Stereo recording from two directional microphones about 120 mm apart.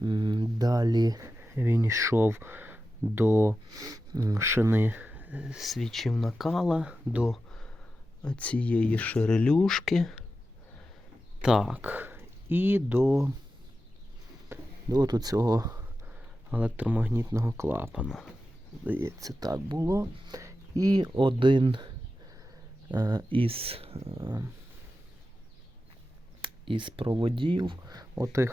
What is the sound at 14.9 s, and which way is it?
Speech, 35° right (ahead or behind).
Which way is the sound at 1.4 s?
20° right (ahead or behind).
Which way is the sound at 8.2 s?
10° left (ahead or behind).